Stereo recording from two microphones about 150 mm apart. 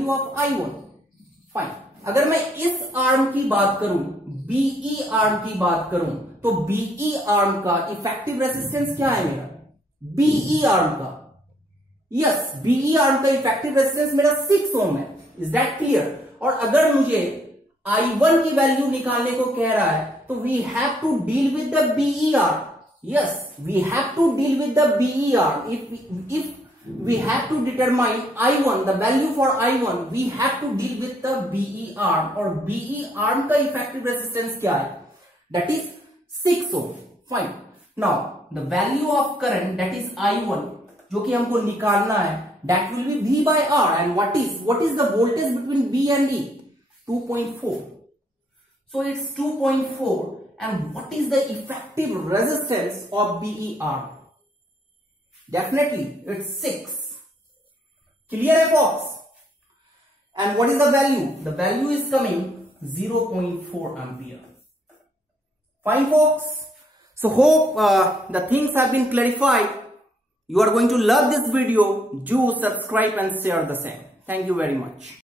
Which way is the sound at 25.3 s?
20° right (ahead or behind).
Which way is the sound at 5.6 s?
10° right (ahead or behind).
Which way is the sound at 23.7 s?
15° right (ahead or behind).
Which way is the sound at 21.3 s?
5° right (ahead or behind).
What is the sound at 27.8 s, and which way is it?
A woman's voice, 10° right (ahead or behind).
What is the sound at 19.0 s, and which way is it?
A woman's voice, 10° right (ahead or behind).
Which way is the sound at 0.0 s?
20° right (ahead or behind).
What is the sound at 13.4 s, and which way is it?
Speech, 20° right (ahead or behind).